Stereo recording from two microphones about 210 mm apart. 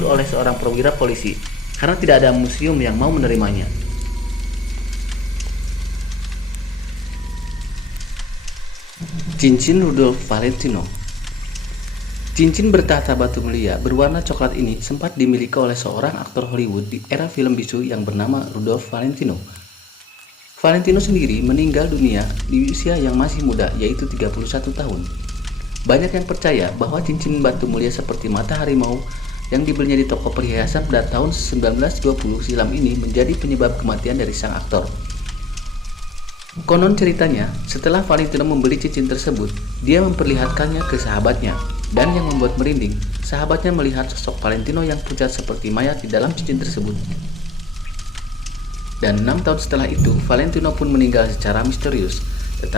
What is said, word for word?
oleh seorang perwira polisi karena tidak ada museum yang mau menerimanya. Cincin Rudolf Valentino. Cincin bertahta batu mulia berwarna coklat ini sempat dimiliki oleh seorang aktor Hollywood di era film bisu yang bernama Rudolf Valentino. Valentino sendiri meninggal dunia di usia yang masih muda, yaitu tiga puluh satu tahun. Banyak yang percaya bahwa cincin batu mulia seperti mata harimau yang dibelinya di toko perhiasan pada tahun seribu sembilan ratus dua puluh silam ini menjadi penyebab kematian dari sang aktor. Konon ceritanya, setelah Valentino membeli cincin tersebut, dia memperlihatkannya ke sahabatnya, dan yang membuat merinding, sahabatnya melihat sosok Valentino yang pucat seperti mayat di dalam cincin tersebut. Dan enam tahun setelah itu, Valentino pun meninggal secara misterius.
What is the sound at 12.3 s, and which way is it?
Speech, 40° left (ahead or behind).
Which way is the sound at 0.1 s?
40° left (ahead or behind).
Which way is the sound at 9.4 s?
45° left (ahead or behind).